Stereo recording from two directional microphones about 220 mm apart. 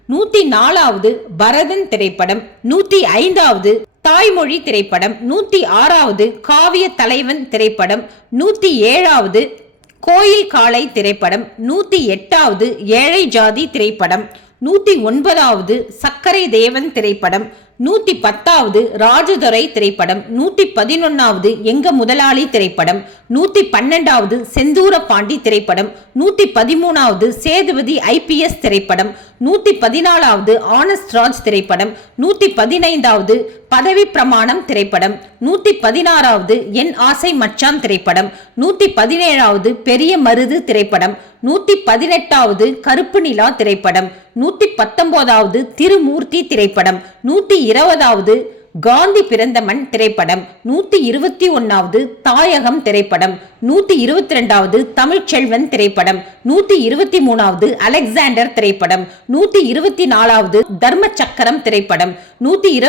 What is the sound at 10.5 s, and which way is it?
A woman's voice, 55° left (ahead or behind).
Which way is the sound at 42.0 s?
55° left (ahead or behind).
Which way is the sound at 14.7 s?
30° left (ahead or behind).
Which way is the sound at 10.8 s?
35° left (ahead or behind).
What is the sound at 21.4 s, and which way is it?
A woman's voice, 30° left (ahead or behind).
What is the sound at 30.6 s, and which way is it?
A woman's voice, 50° left (ahead or behind).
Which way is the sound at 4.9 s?
30° left (ahead or behind).